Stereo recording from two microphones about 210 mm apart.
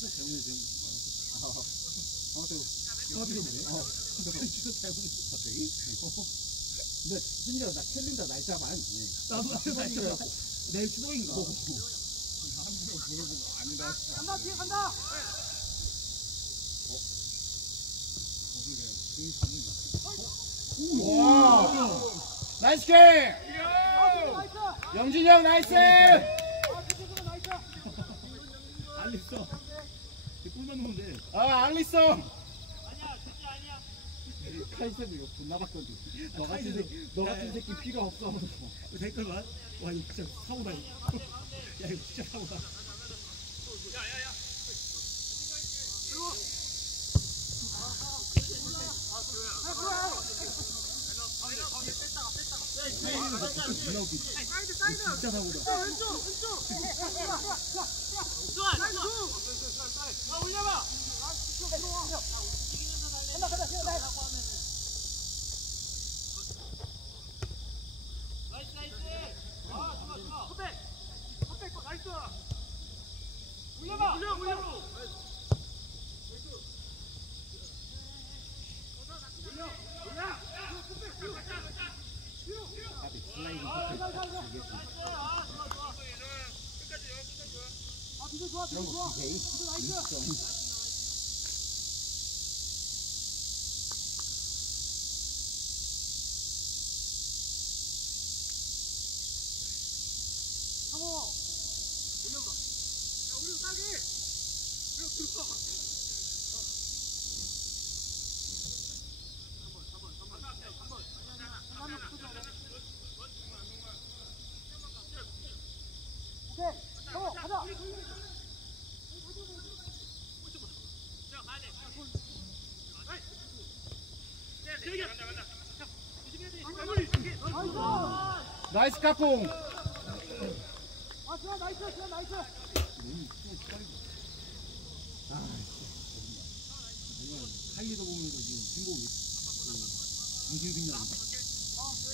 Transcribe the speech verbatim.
근데 심지어 나 챌린저 날짜만 나도 날짜 내일 추도인가 한 명 물어보고 아니다 간다 뒤에 간다 어? 어디래 등이 잡는 거 우와 나이스 킥 영진이 형 나이스 알리송 꿀 맞는 건데 아 알리송 아니야 진짜 아니야 카이세도 이거 존나 봤거든 너 같은 새끼 너 같은 새끼 필요 없어 댓글 봐 와 이거 진짜 사고다 야 이거 진짜 사고다 야야야 진짜 사고다 왼쪽 왼쪽 좋아 좋아 올려봐 간다 간다 나이스 나이스 아 좋아 좋아 헛백 헛백 나이스 올려봐 올려 올려 올려 좋아, 좋아, 좋아. 나이스. 상호. 올려봐. 야, 우리도 따기. 그래, 들어. 한 번, 한 번, 한 번, 한 번. 한 번. 오케이. 상호, 가자. 나이스 까꿍. 아 좋아 나이스 좋아 나이스. 아 하이에서 보면서 지금 진공이 정신승리야.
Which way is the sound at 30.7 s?
50° right (ahead or behind).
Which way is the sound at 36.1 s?
50° right (ahead or behind).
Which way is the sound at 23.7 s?
55° right (ahead or behind).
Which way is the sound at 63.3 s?
15° right (ahead or behind).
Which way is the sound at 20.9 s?
55° right (ahead or behind).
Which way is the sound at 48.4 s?
5° right (ahead or behind).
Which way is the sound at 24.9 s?
55° right (ahead or behind).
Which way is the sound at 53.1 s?
5° right (ahead or behind).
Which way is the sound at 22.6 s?
55° right (ahead or behind).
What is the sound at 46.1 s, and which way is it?
Insect, centre (ahead or behind).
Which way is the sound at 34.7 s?
50° right (ahead or behind).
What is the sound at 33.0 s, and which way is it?
Cricket, 40° right (ahead or behind).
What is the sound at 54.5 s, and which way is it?
Speech, 15° left (ahead or behind).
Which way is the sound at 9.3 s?
55° right (ahead or behind).